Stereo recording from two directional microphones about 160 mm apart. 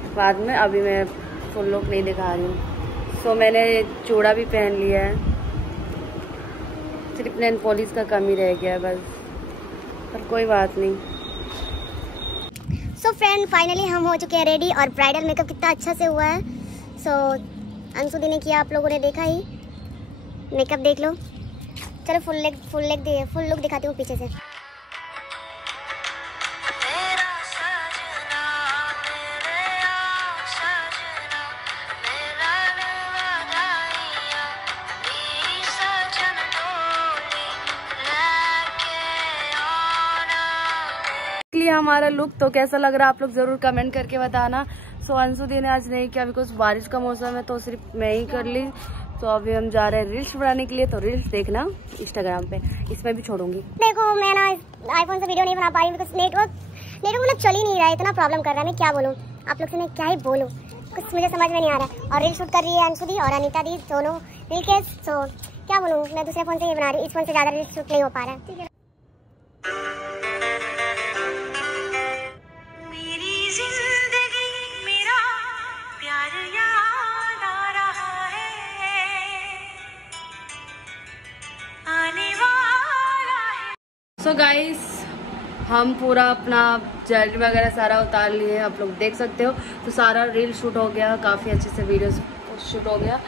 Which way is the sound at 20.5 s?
5° right (ahead or behind).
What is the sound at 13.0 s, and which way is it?
A child's voice, 5° right (ahead or behind).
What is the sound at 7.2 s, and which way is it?
Speech, 5° left (ahead or behind).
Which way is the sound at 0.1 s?
10° left (ahead or behind).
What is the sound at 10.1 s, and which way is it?
Speech, 10° left (ahead or behind).